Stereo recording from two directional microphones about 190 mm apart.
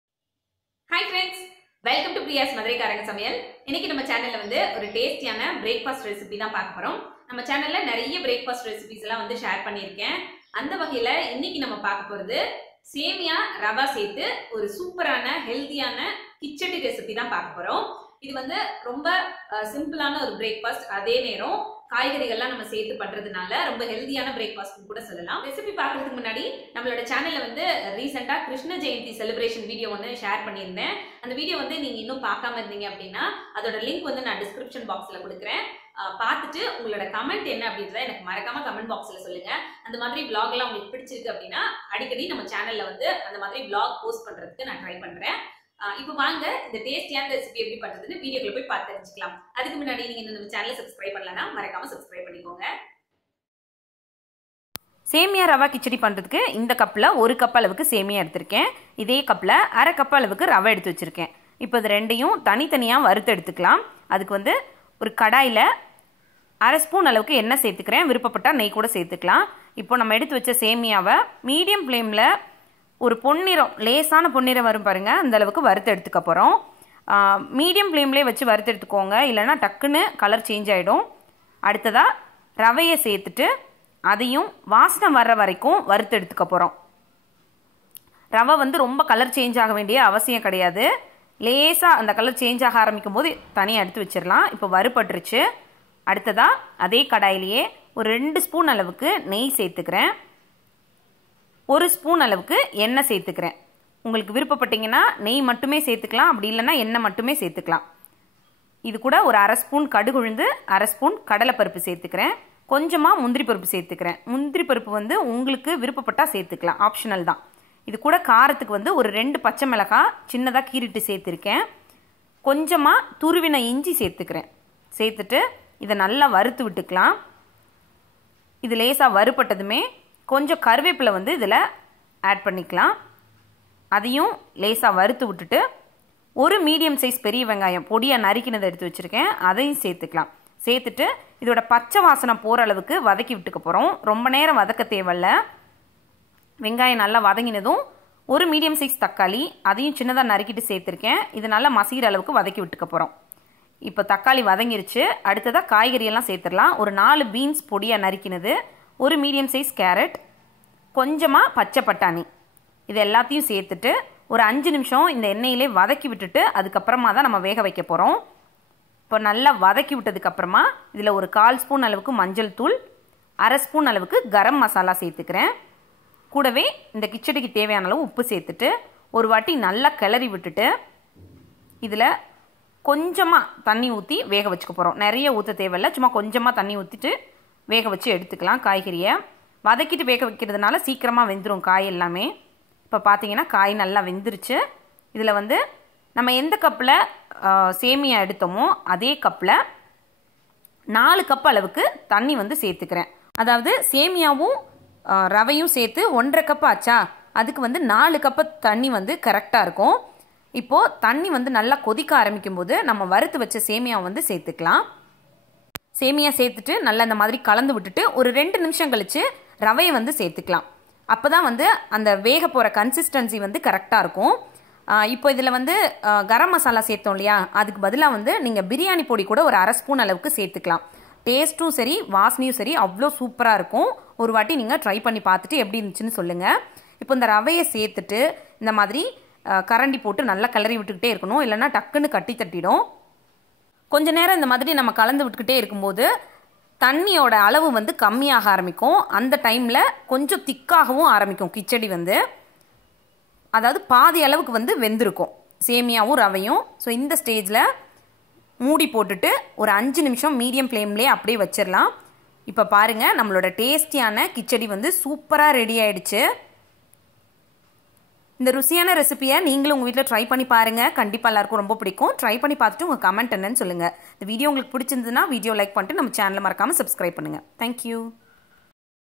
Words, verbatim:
Hi friends, welcome to Priya's Madurai Karanga Samayal. இன்னைக்கு நம்ம சேனல்ல வந்து ஒரு டேஸ்டியான பிரேக்பாஸ்ட் ரெசிபி தான் பார்க்க போறோம். நம்ம சேனல்ல நிறைய பிரேக்பாஸ்ட் ரெசிபிஸ் எல்லாம் வந்து ஷேர் பண்ணிருக்கேன். அந்த வகையில இன்னைக்கு நம்ம பார்க்க போறது சேமியா ரவா சேர்த்து ஒரு சூப்பரான ஹெல்தியான கிச்சடி ரெசிபி தான் பார்க்க போறோம். இது வந்து ரொம்ப சிம்பிளான ஒரு பிரேக்பாஸ்ட், அதே நேரம் காய்கறிகள்லாம் நம்ம சேர்த்து பண்றதுனால ரொம்ப ஹெல்தியான பிரேக்பாஸ்ட் கூட சொல்லலாம். ரெசிபி பார்க்கறதுக்கு முன்னாடி நம்மளோட சேனல்ல வந்து ரீசெண்டா கிருஷ்ண ஜெயந்தி செலிப்ரேஷன் வீடியோ ஒன்று ஷேர் பண்ணியிருந்தேன். அந்த வீடியோ வந்து நீங்க இன்னும் பார்க்காம இருந்தீங்க அப்படின்னா அதோட லிங்க் வந்து நான் டிஸ்கிரிப்ஷன் பாக்ஸ்ல கொடுக்குறேன். பார்த்துட்டு உங்களோட கமெண்ட் என்ன அப்படின்றத எனக்கு மறக்காம கமெண்ட் பாக்ஸ்ல சொல்லுங்க. அந்த மாதிரி விளாக் எல்லாம் உங்களுக்கு பிடிச்சிருக்கு அப்படின்னா அடிக்கடி நம்ம சேனல்ல வந்து அந்த மாதிரி விளாக் போஸ்ட் பண்றதுக்கு நான் ட்ரை பண்றேன். இப்போ வாங்க இந்த டேஸ்டியான ரெசிபி எப்படி பண்றதுன்னு வீடியோக்குள்ள போய் பார்த்து தெரிஞ்சுக்கலாம். அதுக்கு முன்னாடி நீங்க நம்ம சேனலை சப்ஸ்கிரைப் பண்ணலனா மறக்காம சப்ஸ்கிரைப் பண்ணிக்கோங்க. சேமியா ரவா கிச்சடி பண்றதுக்கு இந்த கப்ல ஒரு கப் அளவுக்கு சேமியா எடுத்திருக்கேன். இதே கப்ல அரை கப் அளவுக்கு ரவை எடுத்து வச்சிருக்கேன். இப்போ இது ரெண்டையும் தனித்தனியா வறுத்து எடுத்துக்கலாம். அதுக்கு வந்து ஒரு கடாயில அரை ஸ்பூன் அளவுக்கு எண்ணெய் சேர்த்துக்கிறேன். விருப்பப்பட்டா நெய் கூட சேர்த்துக்கலாம். இப்போ நம்ம எடுத்து வச்ச சேமியாவை மீடியம் ஃப்ளேம்ல ஒரு பொன்னிறம், லேசான பொன்னிறம் வரும் பாருங்க, அந்த அளவுக்கு வறுத்து எடுத்துக்க போகிறோம். மீடியம் ஃப்ளேம்லேயே வச்சு வறுத்து எடுத்துக்கோங்க, இல்லைனா டக்குன்னு கலர் சேஞ்ச் ஆகிடும். அடுத்ததாக ரவையை சேர்த்துட்டு அதையும் வாசனை வர்ற வரைக்கும் வறுத்து எடுத்துக்க போகிறோம். ரவை வந்து ரொம்ப கலர் சேஞ்ச் ஆக வேண்டிய அவசியம் கிடையாது. லேசாக அந்த கலர் சேஞ்ச் ஆக ஆரம்பிக்கும் போது தனியாக எடுத்து வச்சிடலாம். இப்போ வறுபட்டுருச்சு. அடுத்ததாக அதே கடாயிலேயே ஒரு ரெண்டு ஸ்பூன் அளவுக்கு நெய் சேர்த்துக்கிறேன். ஒரு ஸ்பூன் அளவுக்கு எண்ணெய் சேர்த்துக்கிறேன். உங்களுக்கு விருப்பப்பட்டீங்கன்னா நெய் மட்டுமே சேர்த்துக்கலாம், அப்படி இல்லைன்னா எண்ணெய் மட்டுமே சேர்த்துக்கலாம். இது கூட ஒரு அரை ஸ்பூன் கடுகு உளுந்து, அரை ஸ்பூன் கடலைப்பருப்பு சேர்த்துக்கிறேன். கொஞ்சமாக முந்திரி பருப்பு சேர்த்துக்கிறேன். முந்திரி பருப்பு வந்து உங்களுக்கு விருப்பப்பட்டால் சேர்த்துக்கலாம், ஆப்ஷனல் தான். இது கூட காரத்துக்கு வந்து ஒரு ரெண்டு பச்சை மிளகாய் சின்னதாக கீறிட்டு சேர்த்துருக்கேன். கொஞ்சமாக துருவின இஞ்சி சேர்த்துக்கிறேன். சேர்த்துட்டு இதை நல்லா வறுத்து விட்டுக்கலாம். இது லேசாக வறுபட்டதுமே கொஞ்சம் கருவேப்பிலை வந்து இதில் ஆட் பண்ணிக்கலாம். அதையும் லேசாக வறுத்து விட்டுட்டு ஒரு மீடியம் சைஸ் பெரிய வெங்காயம் பொடியாக நறுக்கினதை எடுத்து வச்சுருக்கேன், அதையும் சேர்த்துக்கலாம். சேர்த்துட்டு இதோட பச்சை வாசனை போகிற அளவுக்கு வதக்கி விட்டுக்க போகிறோம். ரொம்ப நேரம் வதக்க தேவையில்ல. வெங்காயம் நல்லா வதங்கினதும் ஒரு மீடியம் சைஸ் தக்காளி, அதையும் சின்னதாக நறுக்கிட்டு சேர்த்துருக்கேன். இது நல்லா மசிகிற அளவுக்கு வதக்கி விட்டுக்க போகிறோம். இப்போ தக்காளி வதங்கிருச்சு. அடுத்ததாக காய்கறியெல்லாம் சேர்த்துடலாம். ஒரு நாலு பீன்ஸ் பொடியாக நறுக்கினது, ஒரு மீடியம் சைஸ் கேரட், கொஞ்சமாக பச்சை பட்டாணி, இது எல்லாத்தையும் சேர்த்துட்டு ஒரு அஞ்சு நிமிஷம் இந்த எண்ணெயிலே வதக்கி விட்டுட்டு அதுக்கப்புறமா தான் நம்ம வேக வைக்க போகிறோம். இப்போ நல்லா வதக்கி விட்டதுக்கப்புறமா இதில் ஒரு கால் ஸ்பூன் அளவுக்கு மஞ்சள் தூள், அரை ஸ்பூன் அளவுக்கு கரம் மசாலா சேர்த்துக்கிறேன். கூடவே இந்த கிச்சடிக்கு தேவையான அளவு உப்பு சேர்த்துட்டு ஒரு வாட்டி நல்லா கிளறி விட்டுட்டு இதில் கொஞ்சமாக தண்ணி ஊற்றி வேக வச்சுக்க போகிறோம். நிறைய ஊற்ற தேவையில்லை, சும்மா கொஞ்சமாக தண்ணி ஊற்றிட்டு வேக வச்சு எடுத்துக்கலாம். காய்கறியை வதக்கிட்டு வேக வைக்கிறதுனால சீக்கிரமாக வெந்துடும் காய் எல்லாமே. இப்போ பார்த்தீங்கன்னா காய் நல்லா வெந்துருச்சு. இதில் வந்து நம்ம எந்த கப்பில் சேமியா எடுத்தோமோ அதே கப்பில் நாலு கப் அளவுக்கு தண்ணி வந்து சேர்த்துக்கிறேன். அதாவது சேமியாவும் ரவையும் சேர்த்து ஒன்றரை கப் ஆச்சா, அதுக்கு வந்து நாலு கப்பு தண்ணி வந்து கரெக்டாக இருக்கும். இப்போது தண்ணி வந்து நல்லா கொதிக்க ஆரம்பிக்கும் போது நம்ம வறுத்து வச்ச சேமியாவை வந்து சேர்த்துக்கலாம். சேமியா சேர்த்துட்டு நல்லா இந்த மாதிரி கலந்து விட்டுட்டு ஒரு ரெண்டு நிமிஷம் கழிச்சு ரவையை வந்து சேர்த்துக்கலாம். அப்போ தான் வந்து அந்த வேக போகிற கன்சிஸ்டன்சி வந்து கரெக்டாக இருக்கும். இப்போ இதில் வந்து கரம் மசாலா சேர்த்தோம் இல்லையா, அதுக்கு பதிலாக வந்து நீங்கள் பிரியாணி பொடி கூட ஒரு அரை ஸ்பூன் அளவுக்கு சேர்த்துக்கலாம். டேஸ்ட்டும் சரி வாசனையும் சரி அவ்வளோ சூப்பராக இருக்கும். ஒரு வாட்டி நீங்கள் ட்ரை பண்ணி பார்த்துட்டு எப்படி இருந்துச்சுன்னு சொல்லுங்கள். இப்போ இந்த ரவையை சேர்த்துட்டு இந்த மாதிரி கரண்டி போட்டு நல்லா கிளறி விட்டுக்கிட்டே இருக்கணும், இல்லைன்னா டக்குன்னு கட்டி தட்டிடும். கொஞ்ச நேரம் இந்த மாதிரி நம்ம கலந்து விட்டுக்கிட்டே இருக்கும்போது தண்ணியோட அளவு வந்து கம்மியாக ஆரம்பிக்கும். அந்த டைமில் கொஞ்சம் திக்காகவும் ஆரம்பிக்கும் கிச்சடி வந்து. அதாவது பாதி அளவுக்கு வந்து வெந்திருக்கும் சேமியாவும் ரவையும். ஸோ இந்த ஸ்டேஜில் மூடி போட்டுட்டு ஒரு அஞ்சு நிமிஷம் மீடியம் ஃப்ளேம்லேயே அப்படியே வச்சிடலாம். இப்போ பாருங்கள், நம்மளோட டேஸ்டியான கிச்சடி வந்து சூப்பராக ரெடி ஆயிடுச்சு. இந்த ருசியான ரெசிபியை நீங்களும் உங்கள் வீட்டில் ட்ரை பண்ணி பாருங்கள். கண்டிப்பாக எல்லாருக்கும் ரொம்ப பிடிக்கும். ட்ரை பண்ணி பார்த்துட்டு உங்கள் கமெண்ட் என்னன்னு சொல்லுங்கள். இந்த வீடியோ உங்களுக்கு பிடிச்சிருந்ததுன்னா வீடியோ லைக் பண்ணிட்டு நம்ம சேனலை மறக்காமல் சப்ஸ்கிரைப் பண்ணுங்கள். தேங்க்யூ.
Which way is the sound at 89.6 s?
15° left (ahead or behind).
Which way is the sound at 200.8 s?
15° left (ahead or behind).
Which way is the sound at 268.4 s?
15° left (ahead or behind).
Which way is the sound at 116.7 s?
15° left (ahead or behind).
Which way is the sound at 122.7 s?
10° left (ahead or behind).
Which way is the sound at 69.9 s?
5° left (ahead or behind).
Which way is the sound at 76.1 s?
15° left (ahead or behind).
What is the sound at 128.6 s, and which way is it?
A woman's voice, 10° left (ahead or behind).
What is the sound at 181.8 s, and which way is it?
A woman's voice, 15° left (ahead or behind).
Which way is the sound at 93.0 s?
15° left (ahead or behind).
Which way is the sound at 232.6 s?
10° left (ahead or behind).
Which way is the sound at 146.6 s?
10° left (ahead or behind).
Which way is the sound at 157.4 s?
10° left (ahead or behind).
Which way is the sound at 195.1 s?
10° left (ahead or behind).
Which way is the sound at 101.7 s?
10° left (ahead or behind).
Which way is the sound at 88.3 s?
10° left (ahead or behind).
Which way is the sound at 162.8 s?
15° left (ahead or behind).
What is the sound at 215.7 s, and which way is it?
A woman's voice, 15° left (ahead or behind).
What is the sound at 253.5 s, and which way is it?
A woman's voice, 15° left (ahead or behind).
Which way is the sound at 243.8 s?
15° left (ahead or behind).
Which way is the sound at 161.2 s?
10° left (ahead or behind).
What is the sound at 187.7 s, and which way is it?
A woman's voice, 15° left (ahead or behind).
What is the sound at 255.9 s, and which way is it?
A woman's voice, 15° left (ahead or behind).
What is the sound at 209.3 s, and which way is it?
A woman's voice, 15° left (ahead or behind).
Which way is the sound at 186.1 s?
10° left (ahead or behind).